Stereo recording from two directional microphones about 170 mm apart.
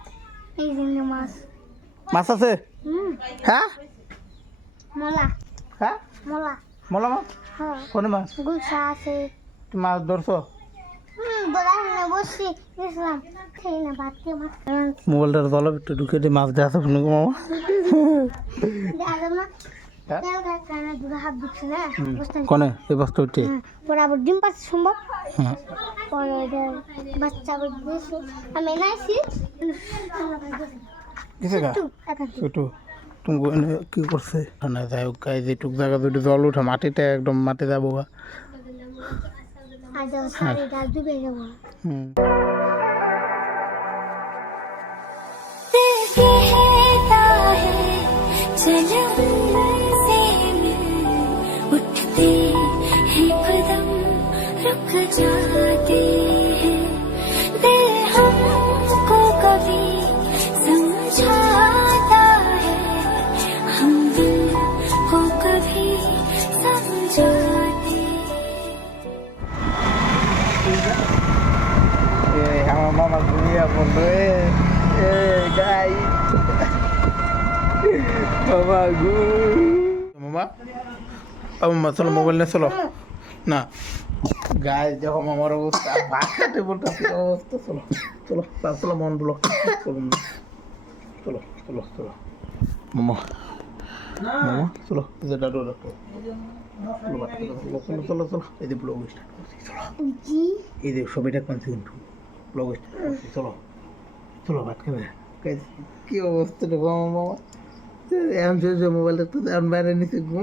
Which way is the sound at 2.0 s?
15° right (ahead or behind).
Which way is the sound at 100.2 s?
20° right (ahead or behind).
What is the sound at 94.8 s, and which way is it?
Speech, 10° right (ahead or behind).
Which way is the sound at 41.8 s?
5° right (ahead or behind).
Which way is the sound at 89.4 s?
25° right (ahead or behind).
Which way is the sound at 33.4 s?
10° left (ahead or behind).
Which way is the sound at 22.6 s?
10° right (ahead or behind).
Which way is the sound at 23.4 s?
45° right (ahead or behind).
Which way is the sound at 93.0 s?
40° right (ahead or behind).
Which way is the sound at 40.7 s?
75° left (ahead or behind).